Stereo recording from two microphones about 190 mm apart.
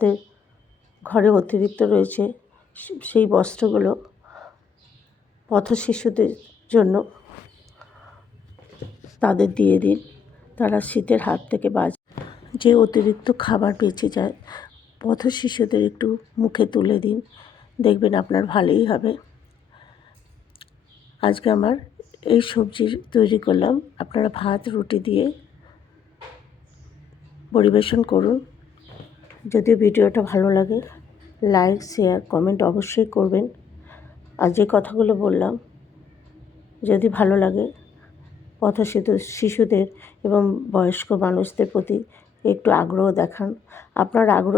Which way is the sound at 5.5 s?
5° left (ahead or behind).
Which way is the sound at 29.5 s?
15° left (ahead or behind).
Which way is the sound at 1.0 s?
10° left (ahead or behind).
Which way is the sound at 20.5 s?
30° left (ahead or behind).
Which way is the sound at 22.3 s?
25° left (ahead or behind).